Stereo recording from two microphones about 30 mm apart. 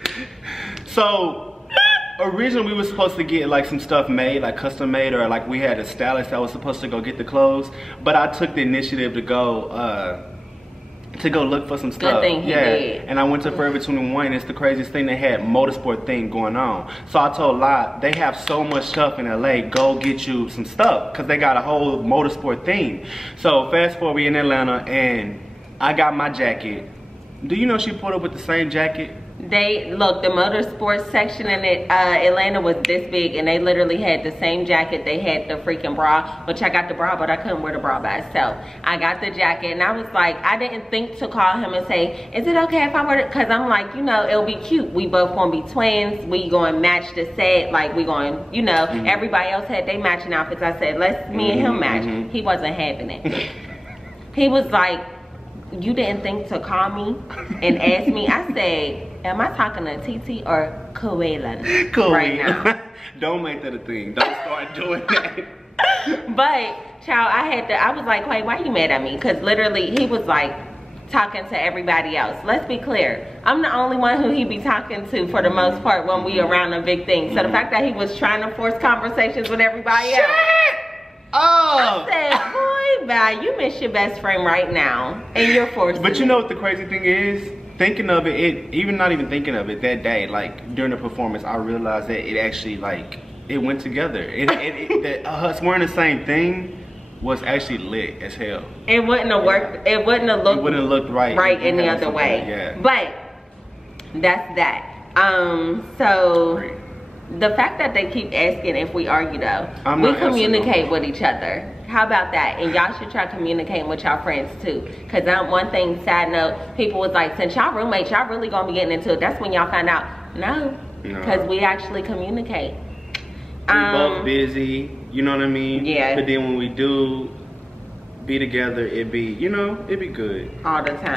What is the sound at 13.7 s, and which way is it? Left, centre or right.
A man's voice, centre.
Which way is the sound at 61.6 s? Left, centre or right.
Centre.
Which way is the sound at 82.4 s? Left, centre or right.
Centre.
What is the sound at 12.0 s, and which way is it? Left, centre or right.
A man's voice, centre.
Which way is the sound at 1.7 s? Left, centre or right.
Centre.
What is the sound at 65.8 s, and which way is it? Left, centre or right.
Hiccup, centre.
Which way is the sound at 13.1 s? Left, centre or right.
Centre.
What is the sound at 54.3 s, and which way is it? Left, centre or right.
A woman's voice, centre.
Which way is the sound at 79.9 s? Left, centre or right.
Centre.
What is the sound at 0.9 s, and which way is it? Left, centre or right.
A man's voice, centre.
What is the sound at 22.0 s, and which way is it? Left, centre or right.
A man's voice, centre.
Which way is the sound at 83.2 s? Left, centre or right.
Centre.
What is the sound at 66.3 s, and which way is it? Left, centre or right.
A woman's voice, centre.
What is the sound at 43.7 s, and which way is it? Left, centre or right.
A woman's voice, centre.